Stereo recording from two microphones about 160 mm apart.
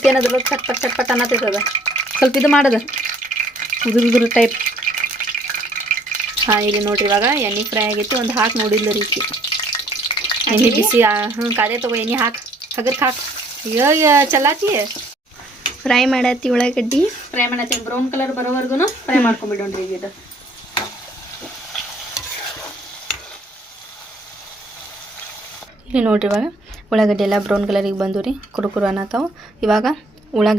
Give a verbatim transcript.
ಏನದ್ರಲ್ಲ ಚಟ್ ಪಟ್ ಚಟ್ ಪಟ್ ಅನ್ನತ್ತೈತದ ಸ್ವಲ್ಪ ಇದು ಮಾಡೋದು ಉದುರು ಉದುರು ಟೈಪ್. ಹಾಂ ಇಲ್ಲಿ ನೋಡಿರಿ ಇವಾಗ ಎಣ್ಣೆ ಫ್ರೈ ಆಗಿತ್ತು. ಒಂದು ಹಾಕಿ ನೋಡಿಲ್ಲ ರೀತಿ ಎಣ್ಣೆ ಬಿಸಿ ಹ್ಞೂ ಕಾದೆ ತಗೋ ಎಣ್ಣೆ ಹಾಕಿ ಹಗರ್ಗೆ ಹಾಕಿ ಇವಾಗ ಚಲಾತಿ ಫ್ರೈ ಮಾಡತ್ತಿ ಉಳ್ಳಾಗಡ್ಡಿ ಫ್ರೈ ಮಾಡತ್ತಿ ಬ್ರೌನ್ ಕಲರ್ ಬರೋವರೆಗೂ ಫ್ರೈ ಮಾಡ್ಕೊಂಬಿಡೋಣ್ರಿ ಈಗ ಇದು. ಇಲ್ಲಿ ನೋಡಿರಿ ಇವಾಗ ಉಳ್ಳಾಗಡ್ಡಿ ಎಲ್ಲ ಬ್ರೌನ್ ಕಲರಿಗೆ ಬಂದು ರೀ ಕುರುಕುರು ಅನ್ನತ್ತಾವು. ಇವಾಗ ಉಳ್ಳಾಗಡ್ಡಿ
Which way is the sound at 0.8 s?
5° right (ahead or behind).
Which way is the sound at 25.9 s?
5° right (ahead or behind).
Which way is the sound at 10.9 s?
15° right (ahead or behind).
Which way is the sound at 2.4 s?
Centre (ahead or behind).